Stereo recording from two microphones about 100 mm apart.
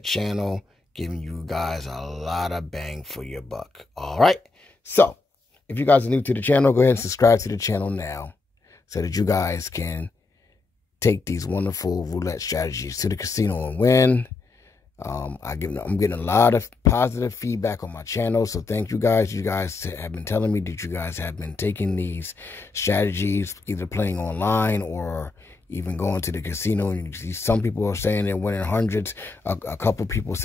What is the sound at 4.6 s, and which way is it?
Speech, 20° left (ahead or behind).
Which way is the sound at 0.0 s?
Centre (ahead or behind).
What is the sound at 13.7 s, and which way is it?
Speech, 30° left (ahead or behind).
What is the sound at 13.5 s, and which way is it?
Speech, 20° left (ahead or behind).